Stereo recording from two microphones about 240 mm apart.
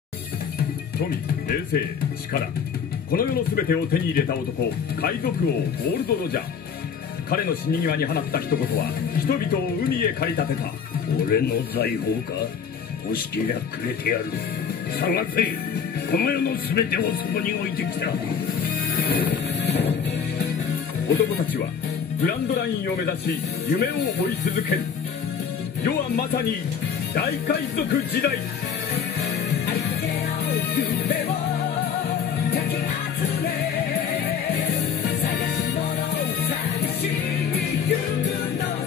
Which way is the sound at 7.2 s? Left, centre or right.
Left.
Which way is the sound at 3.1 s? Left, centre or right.
Left.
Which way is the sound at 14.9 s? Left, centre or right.
Left.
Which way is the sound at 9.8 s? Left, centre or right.
Left.